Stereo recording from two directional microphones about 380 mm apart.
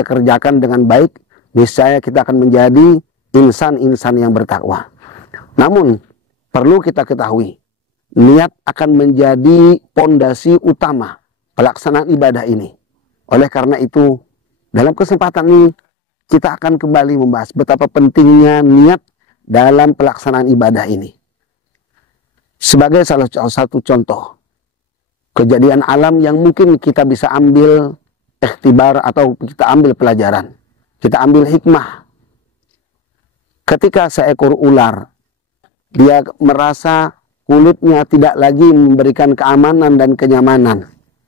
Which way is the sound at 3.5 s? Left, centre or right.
Centre.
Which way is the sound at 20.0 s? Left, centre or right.
Centre.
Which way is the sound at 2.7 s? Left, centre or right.
Left.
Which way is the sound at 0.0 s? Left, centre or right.
Centre.